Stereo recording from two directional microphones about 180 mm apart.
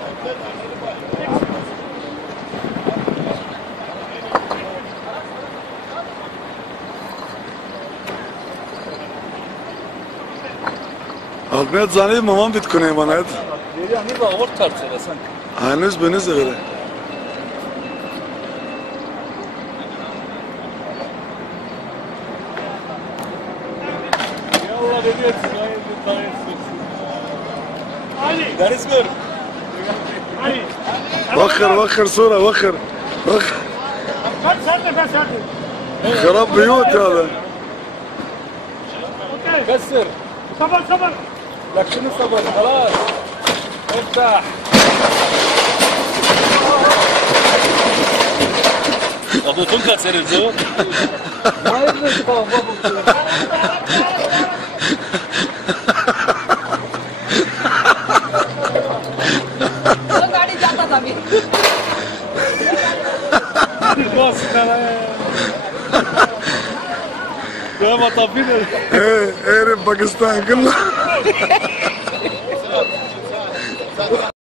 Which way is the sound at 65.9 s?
5° left (ahead or behind).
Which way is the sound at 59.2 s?
Centre (ahead or behind).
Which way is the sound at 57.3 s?
Centre (ahead or behind).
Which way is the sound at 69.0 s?
5° left (ahead or behind).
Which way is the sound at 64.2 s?
50° left (ahead or behind).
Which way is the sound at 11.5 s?
5° right (ahead or behind).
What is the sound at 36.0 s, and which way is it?
A man's voice, 5° left (ahead or behind).